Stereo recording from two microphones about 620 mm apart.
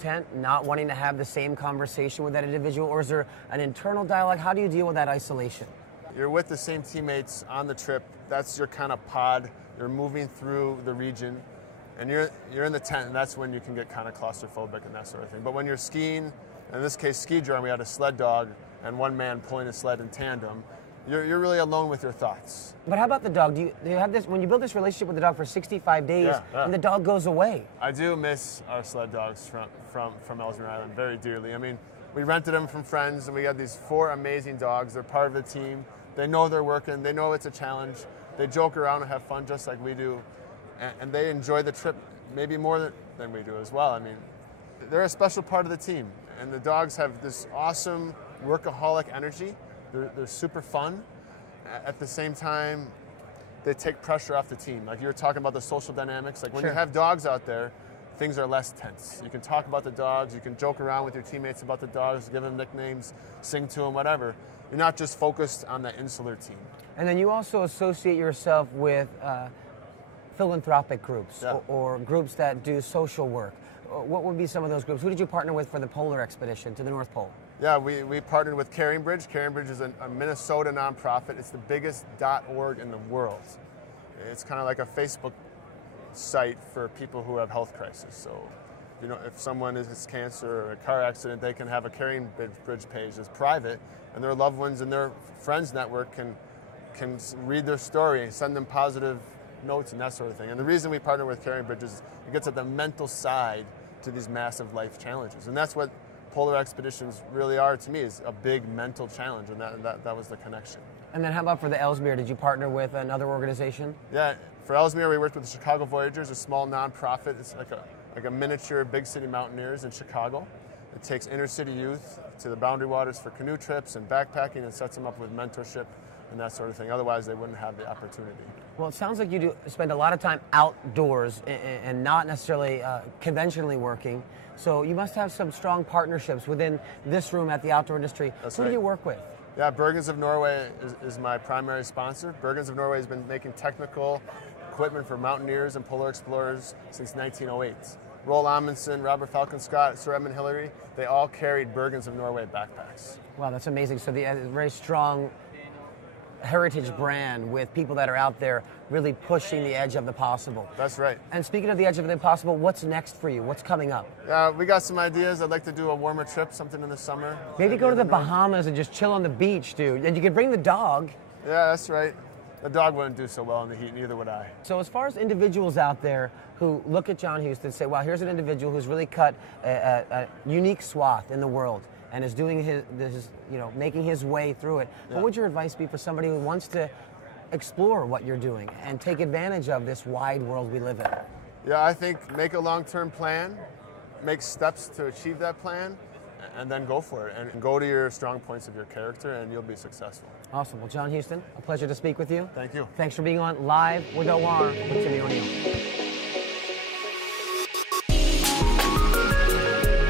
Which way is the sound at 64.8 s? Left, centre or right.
Left.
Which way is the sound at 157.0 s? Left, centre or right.
Right.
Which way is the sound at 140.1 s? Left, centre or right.
Left.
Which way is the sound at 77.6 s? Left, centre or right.
Left.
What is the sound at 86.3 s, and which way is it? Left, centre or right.
Speech, left.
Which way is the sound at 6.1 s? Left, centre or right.
Left.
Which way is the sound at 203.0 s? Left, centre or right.
Right.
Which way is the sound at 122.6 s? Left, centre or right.
Left.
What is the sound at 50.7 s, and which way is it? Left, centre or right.
Speech, left.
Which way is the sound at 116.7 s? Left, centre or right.
Left.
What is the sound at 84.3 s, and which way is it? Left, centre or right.
Speech, left.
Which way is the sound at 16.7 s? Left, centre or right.
Left.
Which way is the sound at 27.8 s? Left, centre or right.
Left.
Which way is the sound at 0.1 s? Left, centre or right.
Right.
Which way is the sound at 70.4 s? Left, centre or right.
Right.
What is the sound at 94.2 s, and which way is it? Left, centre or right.
Speech, left.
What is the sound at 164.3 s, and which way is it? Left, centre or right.
A man's voice, left.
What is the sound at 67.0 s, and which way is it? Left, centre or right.
A man's voice, right.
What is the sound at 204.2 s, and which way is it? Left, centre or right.
Speech, right.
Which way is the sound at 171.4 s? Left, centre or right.
Left.